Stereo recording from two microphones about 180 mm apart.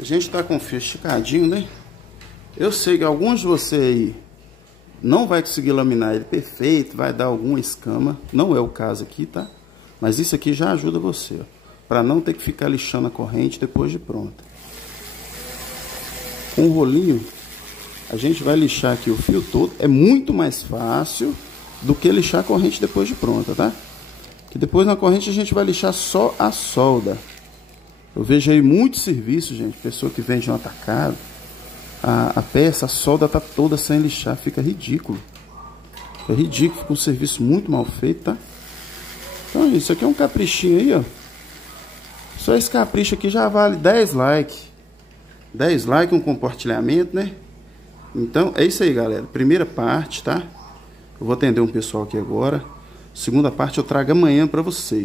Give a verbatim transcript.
A gente tá com o fio esticadinho, né? Eu sei que alguns de vocês aí não vai conseguir laminar ele perfeito, vai dar alguma escama. Não é o caso aqui, tá? Mas isso aqui já ajuda você, ó, para não ter que ficar lixando a corrente depois de pronta. Com o rolinho, a gente vai lixar aqui o fio todo. É muito mais fácil do que lixar a corrente depois de pronta, tá? Que depois na corrente a gente vai lixar só a solda. Eu vejo aí muito serviço, gente, pessoa que vende no atacado. A, a peça, a solda tá toda sem lixar, fica ridículo. É ridículo, fica um serviço muito mal feito, tá? Então isso aqui é um caprichinho aí, ó. Só esse capricho aqui já vale dez likes. dez likes, um compartilhamento, né? Então é isso aí, galera. Primeira parte, tá? Eu vou atender um pessoal aqui agora. Segunda parte eu trago amanhã pra vocês.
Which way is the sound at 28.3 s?
30° left (ahead or behind).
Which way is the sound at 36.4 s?
30° left (ahead or behind).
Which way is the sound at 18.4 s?
30° left (ahead or behind).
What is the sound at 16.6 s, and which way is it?
Speech, 30° left (ahead or behind).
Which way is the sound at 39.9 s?
30° left (ahead or behind).